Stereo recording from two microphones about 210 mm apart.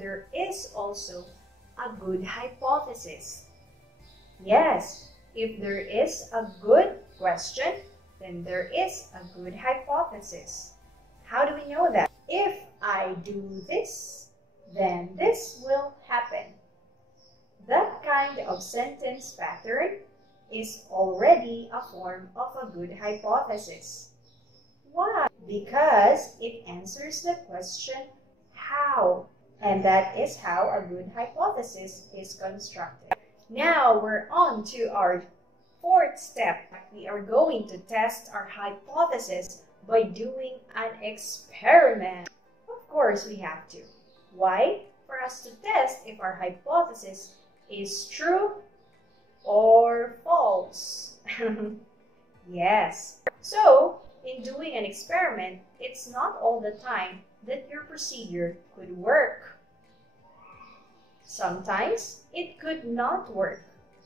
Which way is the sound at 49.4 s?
Centre (ahead or behind).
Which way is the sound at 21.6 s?
15° right (ahead or behind).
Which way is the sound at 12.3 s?
15° right (ahead or behind).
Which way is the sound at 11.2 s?
Centre (ahead or behind).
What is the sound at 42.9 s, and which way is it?
A woman's voice, 5° right (ahead or behind).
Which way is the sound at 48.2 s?
Centre (ahead or behind).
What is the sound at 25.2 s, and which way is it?
A woman's voice, 15° right (ahead or behind).